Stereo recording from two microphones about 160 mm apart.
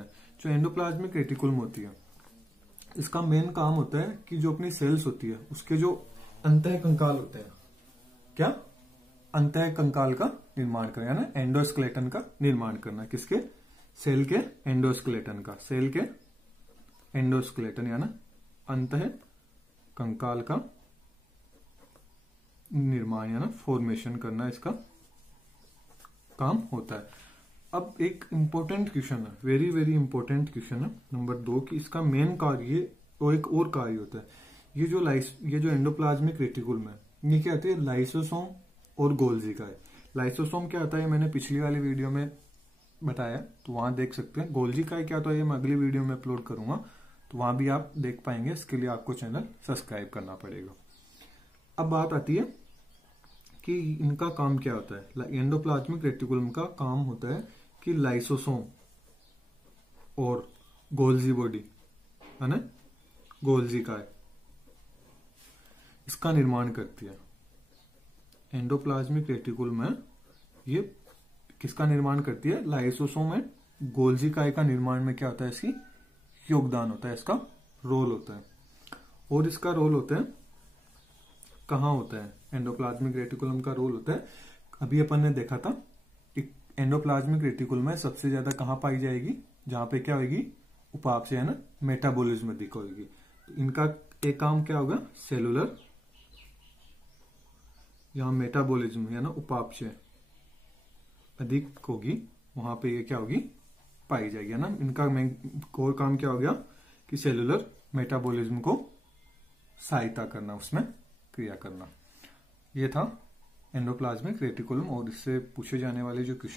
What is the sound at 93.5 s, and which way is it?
Speech, 15° right (ahead or behind).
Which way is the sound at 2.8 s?
10° right (ahead or behind).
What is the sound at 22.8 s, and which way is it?
Speech, 5° right (ahead or behind).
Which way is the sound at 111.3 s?
5° right (ahead or behind).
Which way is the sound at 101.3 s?
5° right (ahead or behind).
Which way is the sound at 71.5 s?
10° right (ahead or behind).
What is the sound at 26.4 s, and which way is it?
Speech, 5° right (ahead or behind).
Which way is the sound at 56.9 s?
20° right (ahead or behind).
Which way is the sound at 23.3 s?
5° right (ahead or behind).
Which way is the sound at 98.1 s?
5° right (ahead or behind).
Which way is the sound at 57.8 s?
10° right (ahead or behind).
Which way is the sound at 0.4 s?
5° right (ahead or behind).